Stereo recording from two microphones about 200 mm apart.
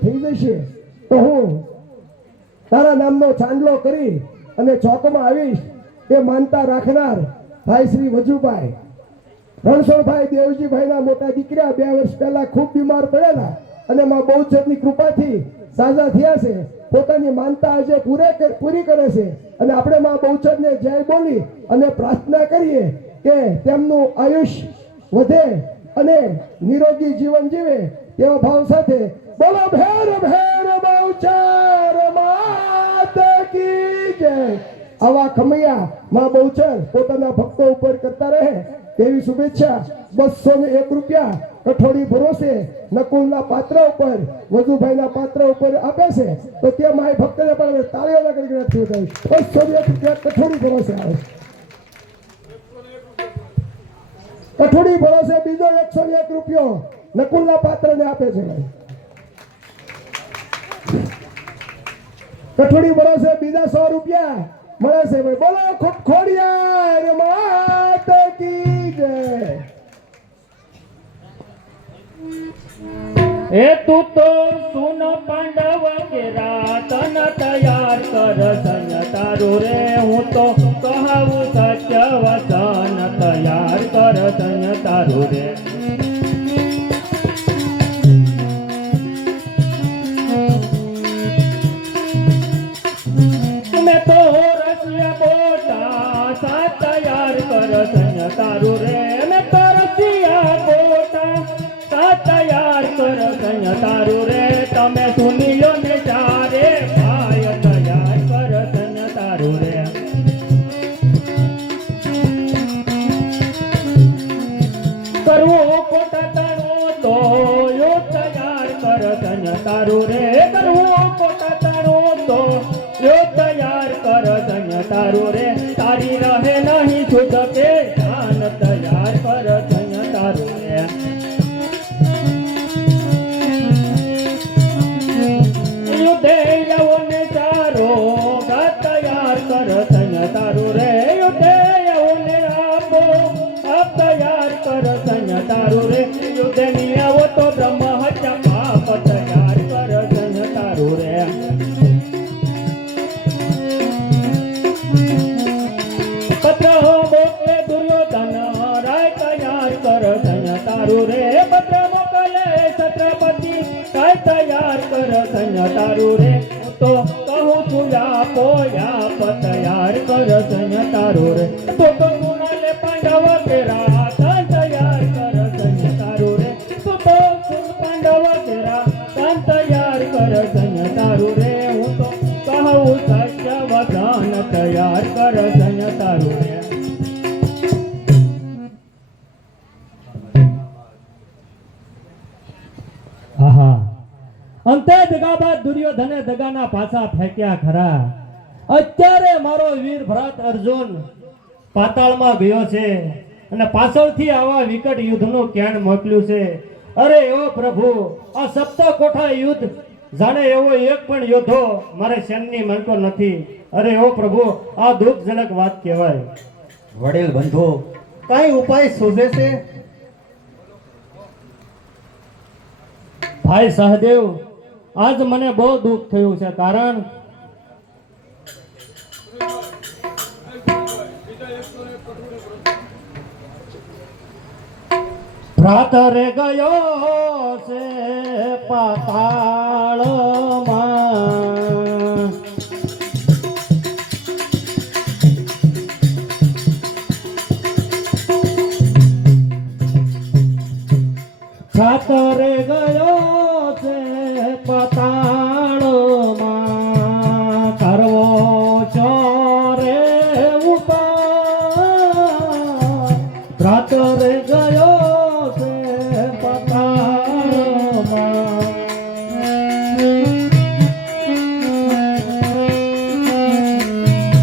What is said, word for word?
થઈ જશે તો હું તારા નામનો ચાંદલો કરી અને ચોકમાં આવીશ એ માનતા રાખનાર ભાઈ શ્રી વજુભાઈ રણછોડભાઈ દેવજીભાઈના મોટા દીકરા બે વર્ષ પહેલા ખૂબ બીમાર પડેલા અને માં બહુચરની કૃપાથી સાજા થયા છે પોતાની માનતા આજે પૂરે પૂરી કરે છે અને આપણે માં બહુચરને જય બોલી અને પ્રાર્થના કરીએ કે તેમનું આયુષ્ય વધે અને નિરોગી જીવન જીવે એવા ભાવ સાથે બોલો ભેર ભેર બહુચર માત કી જય। આવા ખમૈયા માં બહુચર પોતાના ભક્તો ઉપર કરતા રહે તેવી શુભેચ્છા બસો ને એક રૂપિયા કઠોળી ભરોસે નકુલના પાત્ર ઉપર વજુભાઈના પાત્ર ઉપર આપે છે તો તે માય ભક્તને પણ તાળીઓના કરી બસો ને એક રૂપિયા કઠોળી ભરોસે આવે છે। કઠોળી ભરોસે બીજો એકસો ને એક રૂપિયો નકુલના પાત્રને આપે છે ભાઈ। કઠોળી ભરોસે બીજા સો રૂપિયા મળે છે ભાઈ। બોલો ખોડિયાર માત કી જય। એ તું તો સુન પાંડવ કે રાતન તૈયાર કર સન તારું રે હું તો કહાવું સત્ય વચન તૈયાર કર સન તારું રે। મેં તો રસિયા બોટા સા તૈયાર કર સન તારું રે। મેં તો રસિયા બોટા સા તૈયાર કર સન તારું રે। તમે સુનિયો ને ચારે ભાઈ તૈયાર કર સન તારું રે। કરવો કોટા તાણો તો યો તૈયાર કર સન તારું રે। કરવો કોટા તાણો તો યો તૈયાર કર સન તારું રે। તારી રહે નહીં શુદ્ધ કે જાન તૈયાર કર સન તારું રે। યુદેયવને ચારો ગા તૈયાર કર સન તારું રે। યુદેયવને આપો આપ તૈયાર કર સન તારું રે। યુદેની આવો તો બ્રહ્મ હત્યા પાપ તૈયાર કર સન તારું રે। પત્ર મોકલે દુર્યોધન રાય તૈયાર કર સન તારું રે। પત્ર મોકલે છત્રપતિ રાય તૈયાર કર સન તારું રે। તો કહું છું આપો આપ તૈયાર કર સન તારું રે। તો તો સુનાલે પાંડવ કે રાતન તૈયાર કર સન તારું રે। તો તો સુન પાંડવ કે રાતન તૈયાર કર સન તારું રે। હું તો કહું સત્ય વચન તૈયાર કર સન તારું રે। આહા અંતે દગા બાદ દુર્યોધને દગાના પાછા ફેંક્યા ખરા। અત્યારે મારો વીર ભરત અર્જુન પાતાળમાં ગયો છે અને પાછળથી આવા વિકટ યુદ્ધનું કેણ મોકલ્યું છે। અરે ઓ પ્રભુ આ સપ્ત કોઠા યુદ્ધ જાણે એવો એક પણ યોદ્ધો મારે સેનની મળતો નથી। અરે ઓ પ્રભુ આ દુઃખજનક વાત કહેવાય। વડીલ બંધુ કઈ ઉપાય સૂઝે છે? ભાઈ સહદેવ આજ મને બહુ દુઃખ થયું છે, કારણ ભ્રાતરે ગયો છે પાતાળમાં, ભ્રાતરે ગયો છે પાતાળમાં, કરવો ચોરે ઉપાય, ભ્રાતરે ગયો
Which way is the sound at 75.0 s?
30° right (ahead or behind).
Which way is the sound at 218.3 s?
40° right (ahead or behind).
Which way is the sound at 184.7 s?
35° right (ahead or behind).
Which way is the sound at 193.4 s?
50° right (ahead or behind).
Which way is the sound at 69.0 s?
55° right (ahead or behind).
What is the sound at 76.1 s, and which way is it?
Music, 30° right (ahead or behind).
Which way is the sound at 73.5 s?
30° right (ahead or behind).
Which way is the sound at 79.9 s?
55° right (ahead or behind).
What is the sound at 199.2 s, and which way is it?
A man's voice, 35° right (ahead or behind).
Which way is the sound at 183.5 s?
35° right (ahead or behind).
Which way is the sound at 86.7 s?
40° right (ahead or behind).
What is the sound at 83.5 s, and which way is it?
Music, 60° right (ahead or behind).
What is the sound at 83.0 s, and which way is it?
Music, 35° right (ahead or behind).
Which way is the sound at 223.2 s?
30° right (ahead or behind).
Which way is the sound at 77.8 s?
60° right (ahead or behind).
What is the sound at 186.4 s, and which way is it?
Music, 35° right (ahead or behind).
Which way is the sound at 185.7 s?
35° right (ahead or behind).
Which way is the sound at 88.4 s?
40° right (ahead or behind).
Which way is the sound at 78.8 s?
40° right (ahead or behind).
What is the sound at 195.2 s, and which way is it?
Speech, 55° right (ahead or behind).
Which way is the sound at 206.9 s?
35° right (ahead or behind).